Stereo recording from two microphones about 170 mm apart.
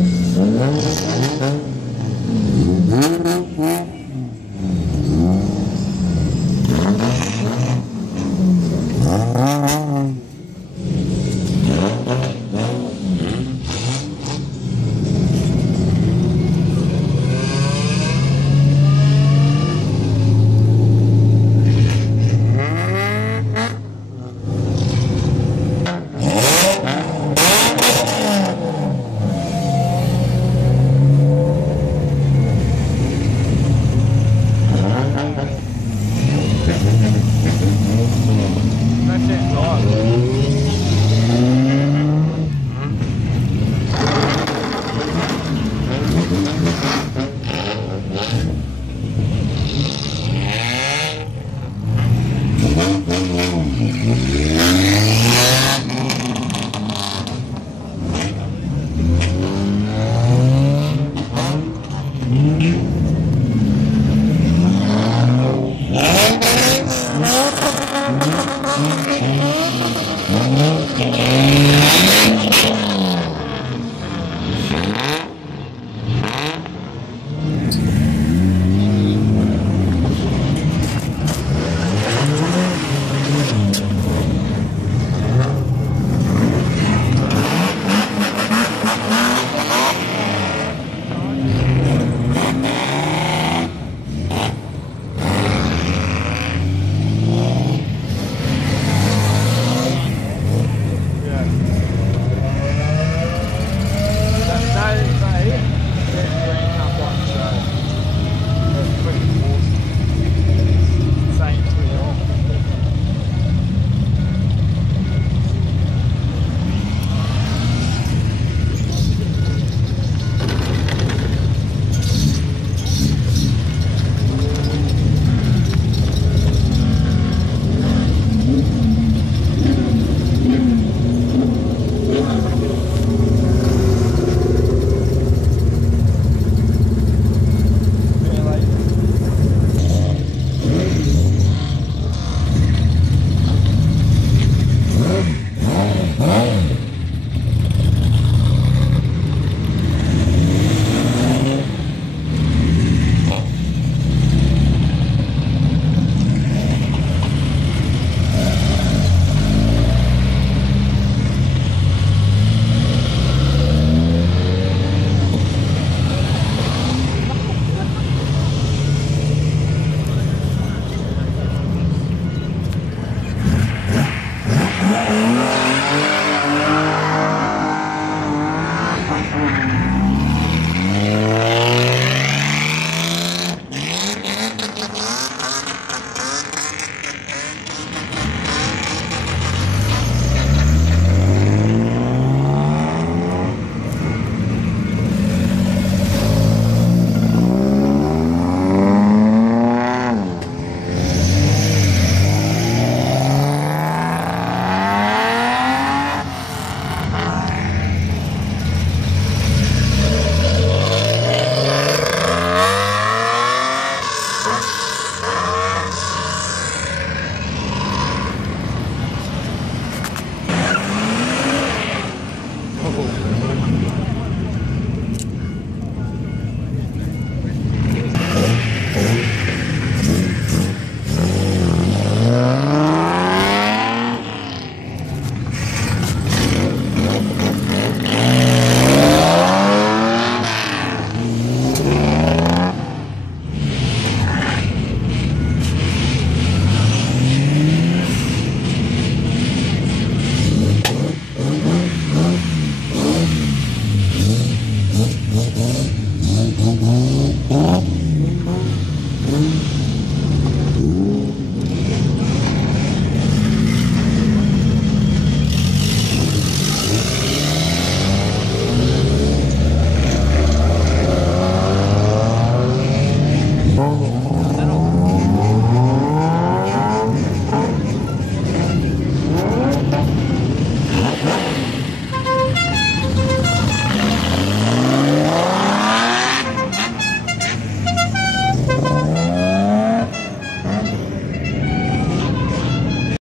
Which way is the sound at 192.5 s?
30° right (ahead or behind).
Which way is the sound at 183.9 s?
30° right (ahead or behind).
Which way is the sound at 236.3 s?
10° left (ahead or behind).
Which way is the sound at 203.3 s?
10° left (ahead or behind).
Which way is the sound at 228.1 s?
5° left (ahead or behind).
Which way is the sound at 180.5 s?
25° left (ahead or behind).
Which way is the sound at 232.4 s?
Centre (ahead or behind).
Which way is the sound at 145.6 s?
55° left (ahead or behind).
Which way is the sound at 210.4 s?
25° left (ahead or behind).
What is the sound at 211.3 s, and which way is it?
Vehicle, 10° left (ahead or behind).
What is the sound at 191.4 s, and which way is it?
Vehicle, 65° right (ahead or behind).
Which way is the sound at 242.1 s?
25° left (ahead or behind).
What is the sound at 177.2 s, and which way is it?
Vehicle, centre (ahead or behind).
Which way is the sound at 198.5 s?
Centre (ahead or behind).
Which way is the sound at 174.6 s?
5° left (ahead or behind).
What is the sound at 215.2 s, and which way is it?
Vehicle, centre (ahead or behind).